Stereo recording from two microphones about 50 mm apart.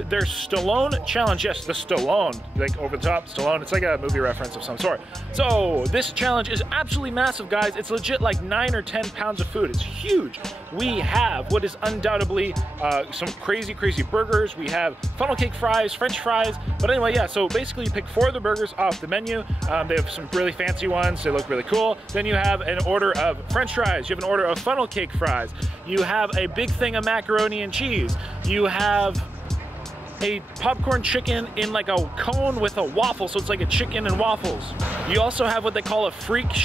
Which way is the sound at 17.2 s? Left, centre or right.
Centre.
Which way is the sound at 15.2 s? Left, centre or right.
Centre.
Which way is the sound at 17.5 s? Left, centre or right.
Centre.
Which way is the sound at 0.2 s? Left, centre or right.
Centre.